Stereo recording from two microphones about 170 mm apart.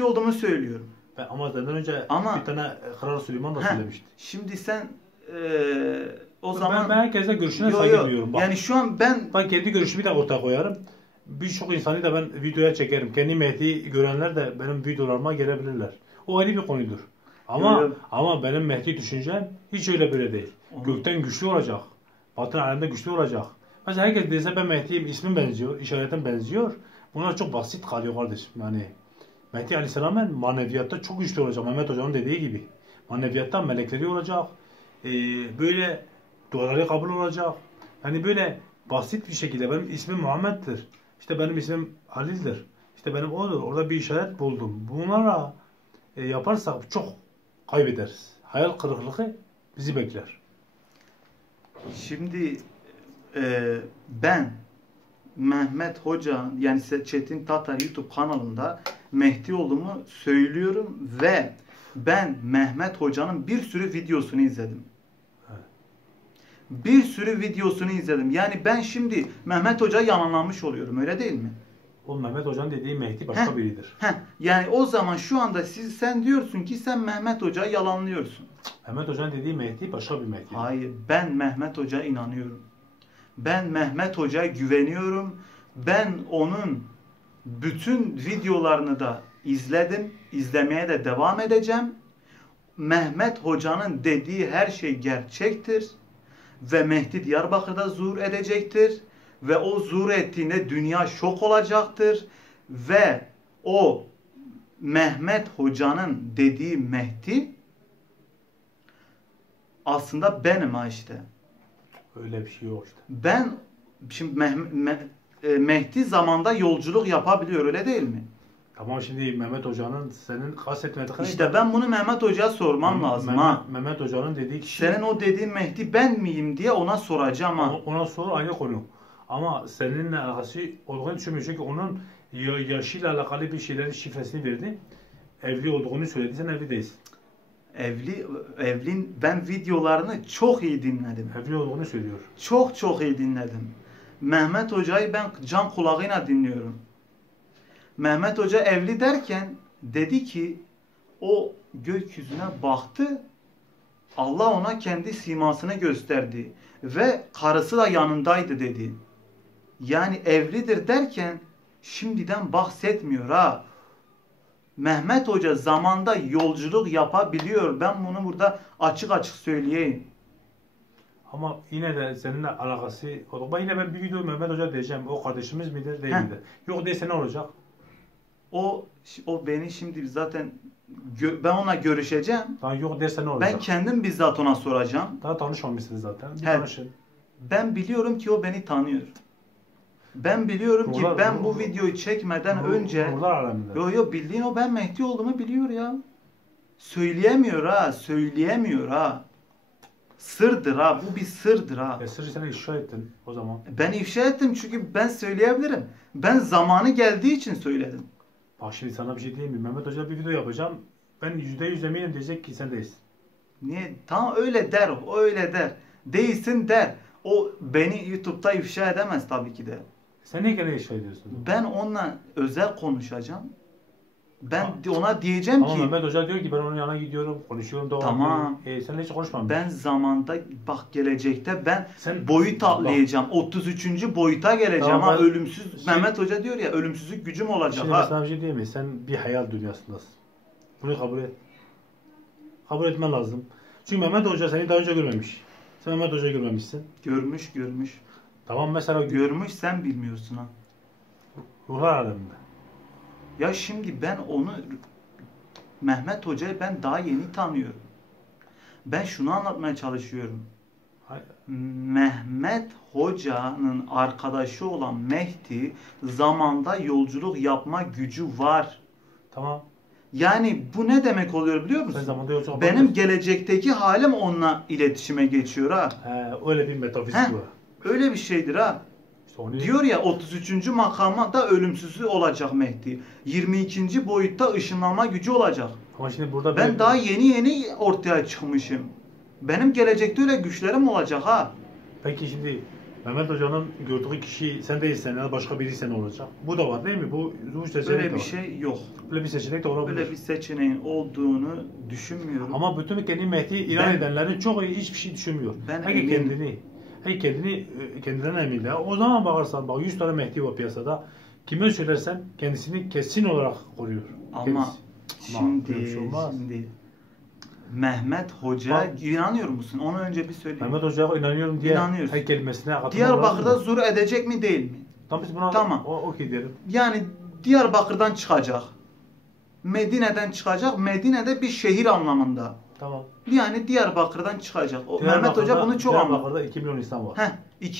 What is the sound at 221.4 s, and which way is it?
A man's voice, centre (ahead or behind).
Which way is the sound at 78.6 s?
20° right (ahead or behind).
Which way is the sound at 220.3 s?
20° right (ahead or behind).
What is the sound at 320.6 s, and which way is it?
A man's voice, 20° right (ahead or behind).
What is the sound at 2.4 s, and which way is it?
Speech, 25° right (ahead or behind).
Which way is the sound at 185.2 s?
20° right (ahead or behind).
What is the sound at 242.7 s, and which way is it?
Speech, 25° right (ahead or behind).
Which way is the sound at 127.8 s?
20° right (ahead or behind).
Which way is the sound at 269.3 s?
20° right (ahead or behind).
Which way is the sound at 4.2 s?
Centre (ahead or behind).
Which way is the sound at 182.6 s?
20° right (ahead or behind).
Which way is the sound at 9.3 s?
20° right (ahead or behind).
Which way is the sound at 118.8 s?
20° right (ahead or behind).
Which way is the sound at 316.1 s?
20° right (ahead or behind).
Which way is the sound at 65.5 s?
20° right (ahead or behind).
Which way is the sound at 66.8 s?
Centre (ahead or behind).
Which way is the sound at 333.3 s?
Centre (ahead or behind).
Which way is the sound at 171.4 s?
20° right (ahead or behind).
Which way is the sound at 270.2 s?
Centre (ahead or behind).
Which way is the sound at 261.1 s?
20° right (ahead or behind).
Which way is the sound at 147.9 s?
Centre (ahead or behind).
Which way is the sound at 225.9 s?
25° right (ahead or behind).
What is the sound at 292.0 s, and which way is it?
Speech, 20° right (ahead or behind).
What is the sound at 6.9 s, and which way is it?
Speech, 25° right (ahead or behind).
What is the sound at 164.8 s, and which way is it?
Speech, centre (ahead or behind).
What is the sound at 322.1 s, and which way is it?
A man's voice, 20° right (ahead or behind).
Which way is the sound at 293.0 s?
20° right (ahead or behind).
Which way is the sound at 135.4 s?
20° right (ahead or behind).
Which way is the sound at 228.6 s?
25° right (ahead or behind).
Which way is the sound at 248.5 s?
25° right (ahead or behind).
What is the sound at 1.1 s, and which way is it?
Speech, 25° right (ahead or behind).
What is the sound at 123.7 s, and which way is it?
Speech, 25° right (ahead or behind).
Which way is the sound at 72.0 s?
20° right (ahead or behind).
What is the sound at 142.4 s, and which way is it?
A man's voice, centre (ahead or behind).